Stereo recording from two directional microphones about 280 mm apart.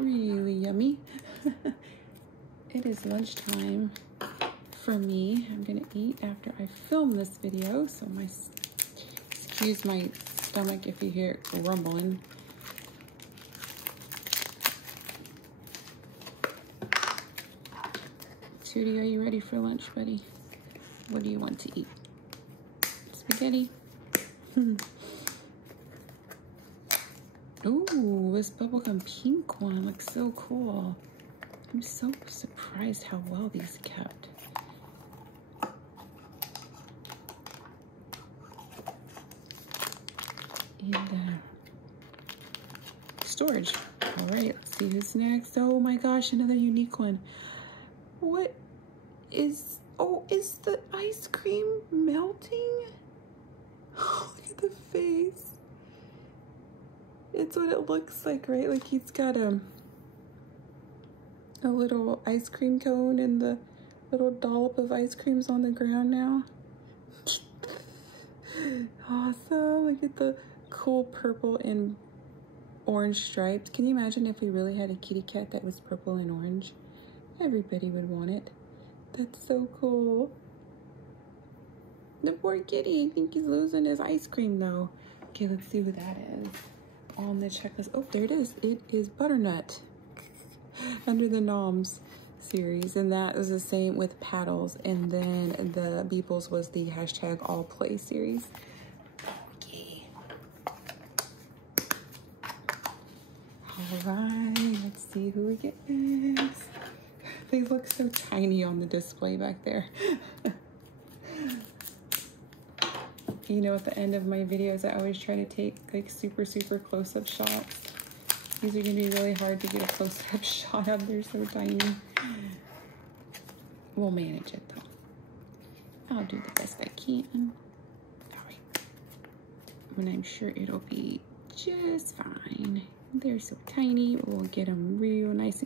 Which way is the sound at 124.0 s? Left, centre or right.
Right.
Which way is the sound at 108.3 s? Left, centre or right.
Right.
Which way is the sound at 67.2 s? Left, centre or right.
Centre.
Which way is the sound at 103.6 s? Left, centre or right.
Centre.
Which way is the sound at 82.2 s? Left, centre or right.
Centre.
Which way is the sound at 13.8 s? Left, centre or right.
Centre.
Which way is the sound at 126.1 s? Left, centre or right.
Right.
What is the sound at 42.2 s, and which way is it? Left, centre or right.
Crumpling, centre.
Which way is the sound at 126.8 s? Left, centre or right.
Centre.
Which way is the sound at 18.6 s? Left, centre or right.
Centre.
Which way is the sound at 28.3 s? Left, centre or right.
Centre.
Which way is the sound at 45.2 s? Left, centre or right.
Centre.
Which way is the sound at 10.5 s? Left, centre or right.
Right.